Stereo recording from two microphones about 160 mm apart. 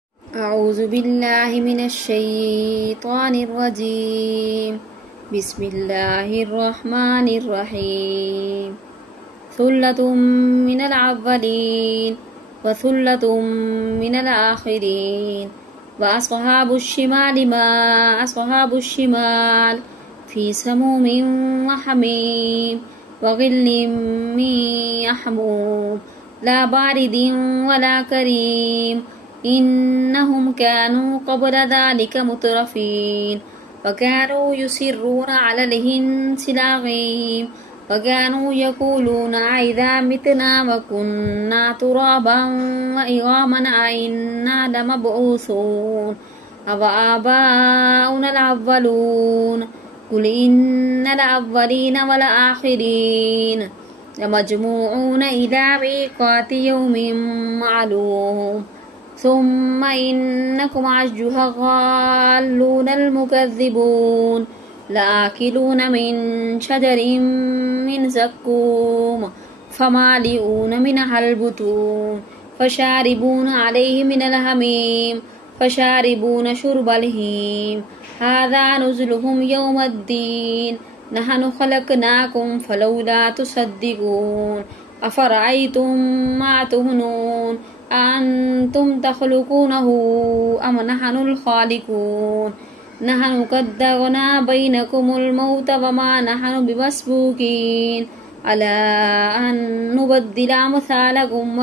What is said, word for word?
أعوذ بالله من الشيطان الرجيم بسم الله الرحمن الرحيم ثلة من الأولين وثلة من الآخرين وأصحاب الشمال ما أصحاب الشمال في سموم وحميم وظل من يحموم لا بارد ولا كريم إنهم كانوا قبل ذلك مترفين وكانوا يصرون على الهنس العظيم وكانوا يقولون أئذا متنا وكنا ترابا وعظاما أئنا لمبعوثون أو آباؤنا الأولون قل إن الأولين والآخرين لمجموعون إلى ميقات يوم معلوم ثم إنكم أيها الضالون المكذبون لآكلون من شجر من زقوم فمالئون منها البطون فشاربون عليه من الحميم فشاربون شرب الهيم هذا نزلهم يوم الدين نحن خلقناكم فلولا تصدقون أفرأيتم ما تمنون أنتم تخلقونه أم نحن الخالقون نحن قدرنا بينكم الموت وما نحن بمسبوقين على أن نبدل أمثالكم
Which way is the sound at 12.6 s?
55° right (ahead or behind).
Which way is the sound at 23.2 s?
55° right (ahead or behind).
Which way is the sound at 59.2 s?
50° right (ahead or behind).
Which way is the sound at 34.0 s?
65° right (ahead or behind).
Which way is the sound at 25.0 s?
55° right (ahead or behind).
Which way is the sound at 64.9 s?
60° right (ahead or behind).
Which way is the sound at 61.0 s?
50° right (ahead or behind).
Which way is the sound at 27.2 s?
55° right (ahead or behind).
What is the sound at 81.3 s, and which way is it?
A woman's voice, 60° right (ahead or behind).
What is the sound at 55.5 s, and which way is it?
Music, 65° right (ahead or behind).